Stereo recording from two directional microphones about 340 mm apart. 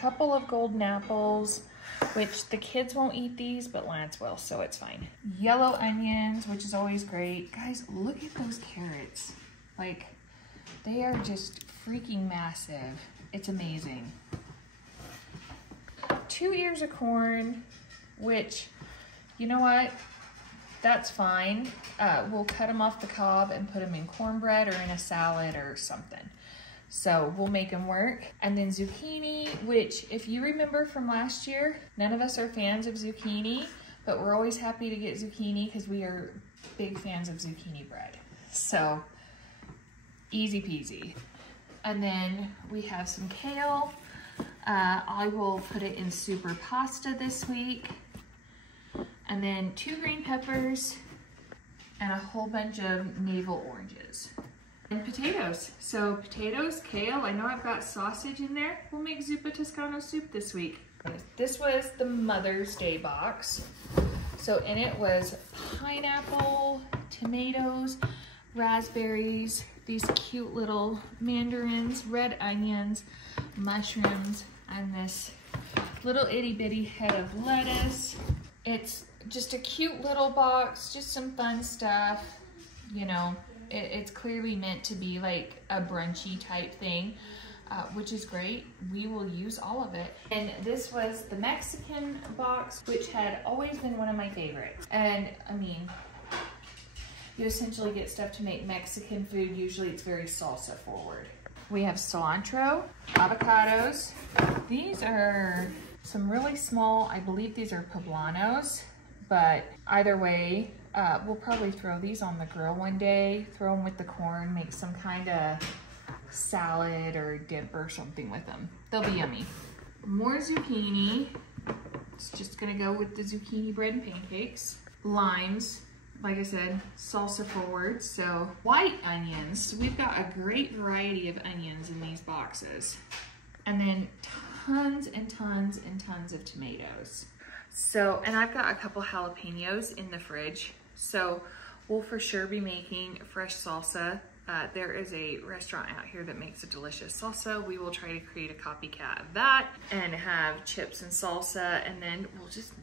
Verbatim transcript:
couple of golden apples, which the kids won't eat these, but Lance will, so it's fine. Yellow onions, which is always great. Guys, look at those carrots. Like, they are just freaking massive. It's amazing. Two ears of corn, which, you know what? That's fine. Uh, we'll cut them off the cob and put them in cornbread or in a salad or something. So we'll make them work. And then zucchini, which if you remember from last year, none of us are fans of zucchini, but we're always happy to get zucchini because we are big fans of zucchini bread. So easy peasy. And then we have some kale. Uh, I will put it in super pasta this week. And then two green peppers and a whole bunch of navel oranges. And potatoes. So potatoes, kale, I know I've got sausage in there. We'll make zuppa toscano soup this week. This was the Mother's Day box. So in it was pineapple, tomatoes, raspberries, these cute little mandarins, red onions, mushrooms, and this little itty bitty head of lettuce. It's just a cute little box, just some fun stuff, you know. It, it's clearly meant to be like a brunchy type thing, uh, which is great. We will use all of it. And this was the Mexican box, which had always been one of my favorites. And I mean, you essentially get stuff to make Mexican food. Usually it's very salsa forward. We have cilantro, avocados. These are some really small, I believe these are poblanos, but either way, uh, we'll probably throw these on the grill one day, throw them with the corn, make some kind of salad or dip or something with them. They'll be yummy. More zucchini. It's just gonna go with the zucchini bread and pancakes. Limes, like I said, salsa forward. So white onions. We've got a great variety of onions in these boxes. And then tons and tons and tons of tomatoes. So, and I've got a couple jalapenos in the fridge. So we'll for sure be making fresh salsa. Uh, there is a restaurant out here that makes a delicious salsa. We will try to create a copycat of that and have chips and salsa, and then we'll just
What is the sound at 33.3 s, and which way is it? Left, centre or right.
A woman's voice, left.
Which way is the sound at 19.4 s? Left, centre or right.
Left.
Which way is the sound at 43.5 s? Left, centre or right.
Centre.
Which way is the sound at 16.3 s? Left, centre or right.
Left.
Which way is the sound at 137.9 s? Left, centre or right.
Centre.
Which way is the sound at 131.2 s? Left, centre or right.
Centre.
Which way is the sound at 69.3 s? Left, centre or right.
Left.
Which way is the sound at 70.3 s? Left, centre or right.
Centre.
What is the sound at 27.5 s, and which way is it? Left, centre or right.
A woman's voice, left.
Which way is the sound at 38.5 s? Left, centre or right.
Left.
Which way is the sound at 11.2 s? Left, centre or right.
Centre.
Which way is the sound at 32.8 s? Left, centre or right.
Centre.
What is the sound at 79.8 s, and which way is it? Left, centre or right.
A woman's voice, centre.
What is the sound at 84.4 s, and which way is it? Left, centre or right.
A woman's voice, centre.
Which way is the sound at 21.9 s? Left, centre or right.
Left.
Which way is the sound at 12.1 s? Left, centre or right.
Left.